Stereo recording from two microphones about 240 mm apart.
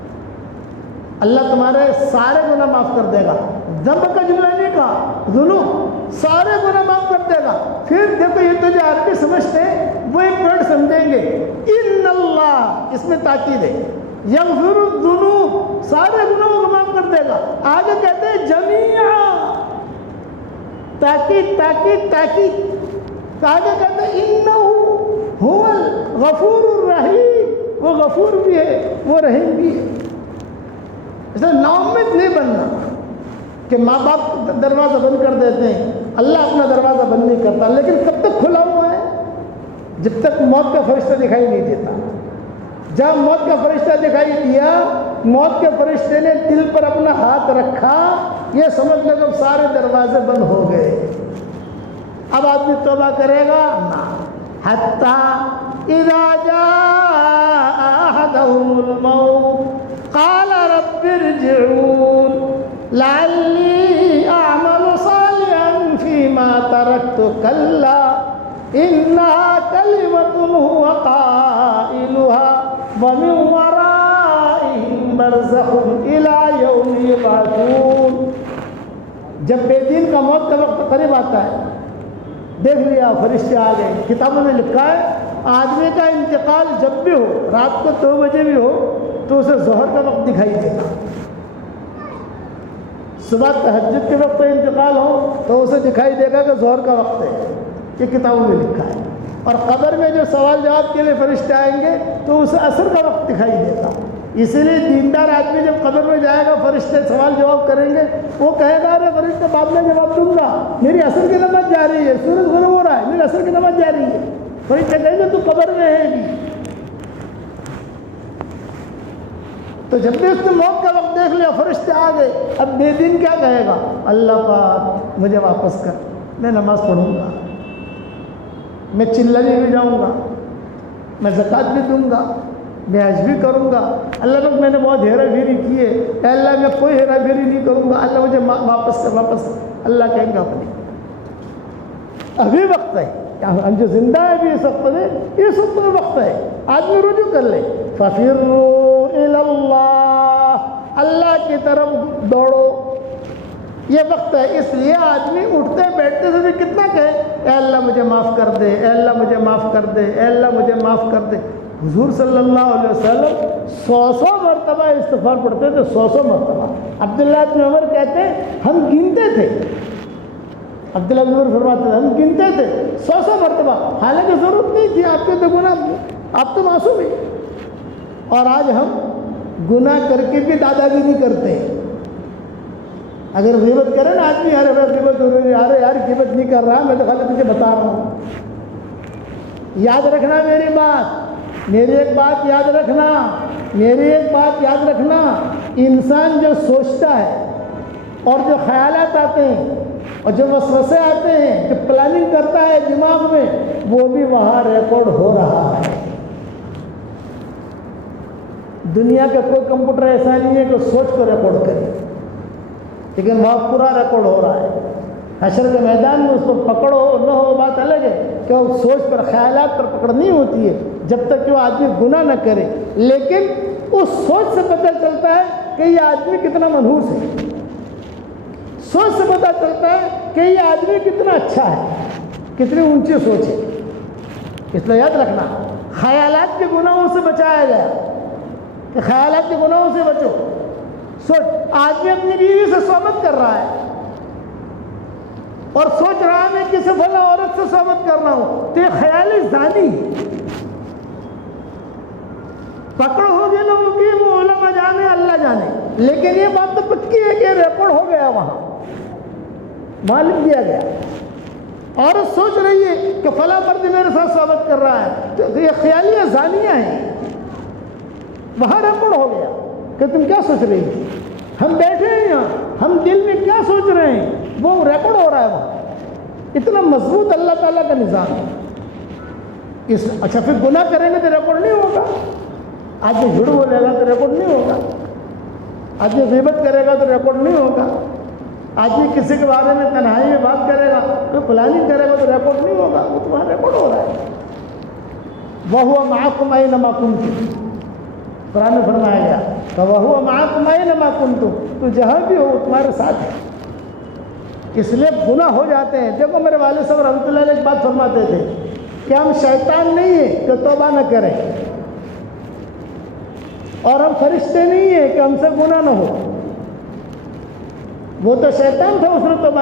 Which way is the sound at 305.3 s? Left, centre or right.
Left.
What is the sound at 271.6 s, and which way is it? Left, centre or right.
A man's voice, left.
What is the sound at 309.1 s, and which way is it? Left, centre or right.
A man's voice, left.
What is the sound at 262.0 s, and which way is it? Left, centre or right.
A man's voice, left.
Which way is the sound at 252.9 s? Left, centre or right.
Left.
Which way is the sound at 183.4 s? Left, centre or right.
Left.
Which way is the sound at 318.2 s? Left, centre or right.
Left.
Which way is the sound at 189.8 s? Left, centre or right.
Left.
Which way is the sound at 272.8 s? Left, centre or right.
Left.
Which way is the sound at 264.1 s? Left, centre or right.
Left.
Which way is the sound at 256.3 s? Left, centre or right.
Left.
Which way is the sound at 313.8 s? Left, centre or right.
Left.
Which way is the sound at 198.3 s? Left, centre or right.
Left.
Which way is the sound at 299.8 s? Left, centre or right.
Left.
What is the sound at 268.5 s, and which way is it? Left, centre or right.
A man's voice, left.